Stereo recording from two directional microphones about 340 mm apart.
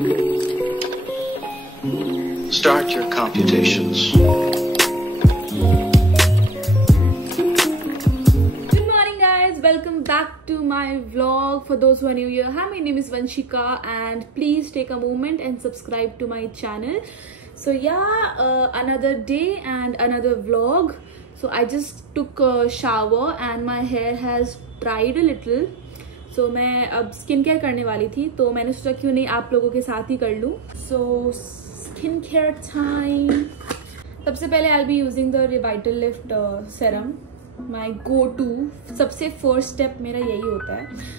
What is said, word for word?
Start your computations. Good morning guys, welcome back to my vlog. For those who are new here, hi, my name is Vanshika and please take a moment and subscribe to my channel. So yeah, uh, another day and another vlog. So I just took a shower and my hair has dried a little. So मैं अब skin care करने वाली थी तो मैंने सोचा क्यों नहीं आप लोगों के साथ ही कर लूँ. So skin care time. सबसे पहले I'll be using the Revital Lift uh, serum. My go to सबसे फर्स्ट स्टेप मेरा यही होता है.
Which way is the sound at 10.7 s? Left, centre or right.
Centre.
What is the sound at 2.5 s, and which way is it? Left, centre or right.
Speech, centre.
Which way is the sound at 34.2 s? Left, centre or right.
Centre.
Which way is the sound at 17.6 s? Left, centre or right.
Centre.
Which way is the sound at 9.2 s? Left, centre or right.
Centre.